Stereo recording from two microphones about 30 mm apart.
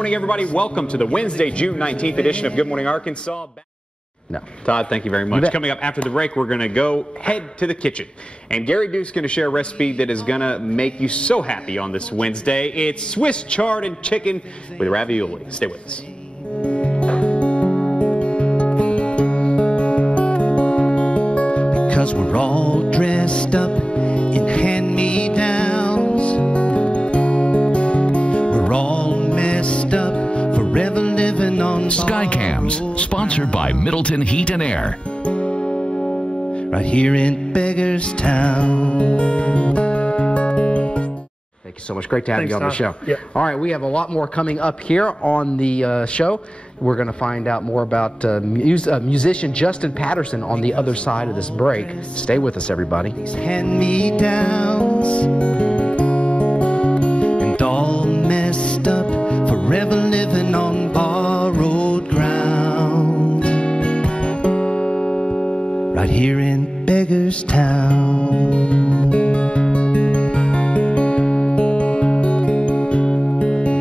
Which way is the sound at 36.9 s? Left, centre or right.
Left.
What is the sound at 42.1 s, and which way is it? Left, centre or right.
Speech, left.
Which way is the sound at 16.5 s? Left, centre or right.
Left.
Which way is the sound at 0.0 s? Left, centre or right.
Left.